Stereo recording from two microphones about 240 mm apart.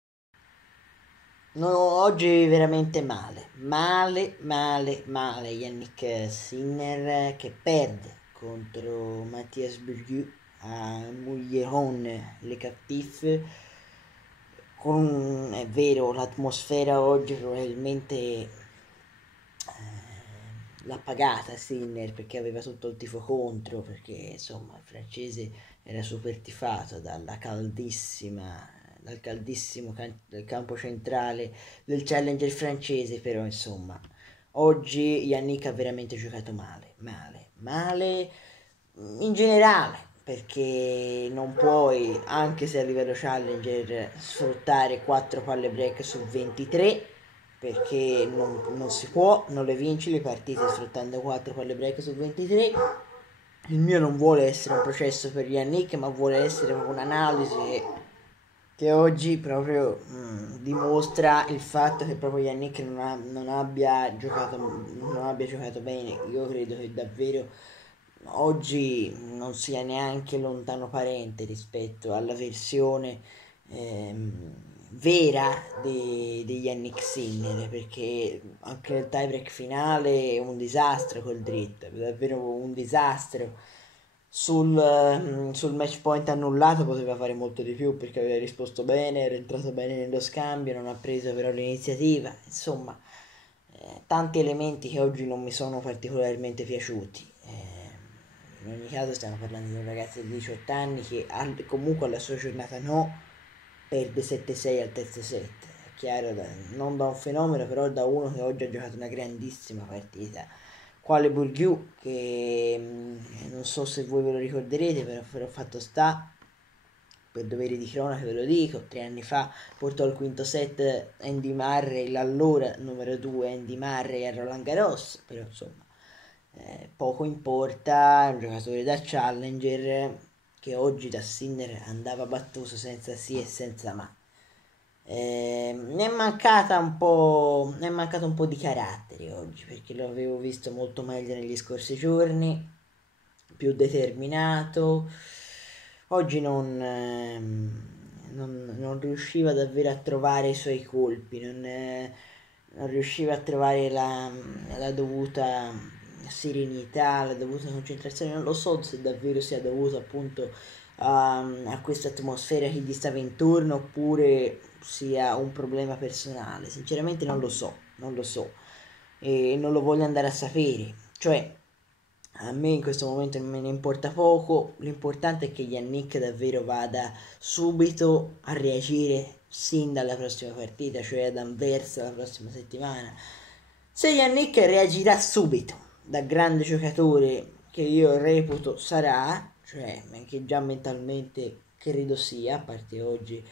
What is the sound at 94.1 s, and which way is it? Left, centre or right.
Speech, centre.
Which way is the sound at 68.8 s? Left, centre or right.
Centre.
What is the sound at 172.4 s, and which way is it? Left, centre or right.
Speech, centre.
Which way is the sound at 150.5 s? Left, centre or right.
Centre.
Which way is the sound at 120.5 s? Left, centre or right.
Centre.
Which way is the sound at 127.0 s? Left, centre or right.
Centre.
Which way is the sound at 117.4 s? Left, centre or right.
Centre.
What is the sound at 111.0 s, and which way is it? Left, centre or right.
Speech, centre.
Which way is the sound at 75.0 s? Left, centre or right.
Centre.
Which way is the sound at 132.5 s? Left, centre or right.
Left.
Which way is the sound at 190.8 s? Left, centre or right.
Centre.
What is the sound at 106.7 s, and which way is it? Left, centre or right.
Speech, centre.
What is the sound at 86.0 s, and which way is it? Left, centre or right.
Speech, centre.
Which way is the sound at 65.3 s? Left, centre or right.
Centre.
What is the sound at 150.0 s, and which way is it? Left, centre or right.
Speech, centre.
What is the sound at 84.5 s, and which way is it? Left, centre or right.
Speech, centre.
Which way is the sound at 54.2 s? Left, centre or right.
Centre.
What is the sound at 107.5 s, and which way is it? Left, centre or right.
Speech, centre.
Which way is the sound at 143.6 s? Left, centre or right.
Centre.